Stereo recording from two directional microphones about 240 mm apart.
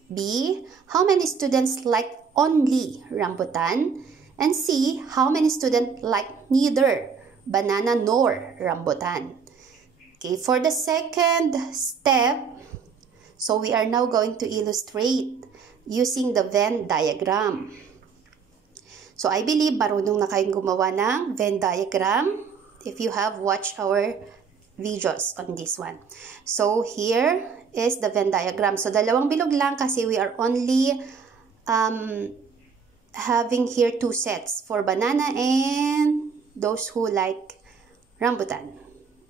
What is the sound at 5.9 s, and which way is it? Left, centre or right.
A woman's voice, centre.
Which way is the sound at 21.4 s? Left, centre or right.
Centre.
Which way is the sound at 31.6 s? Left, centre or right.
Centre.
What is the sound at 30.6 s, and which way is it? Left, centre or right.
Speech, centre.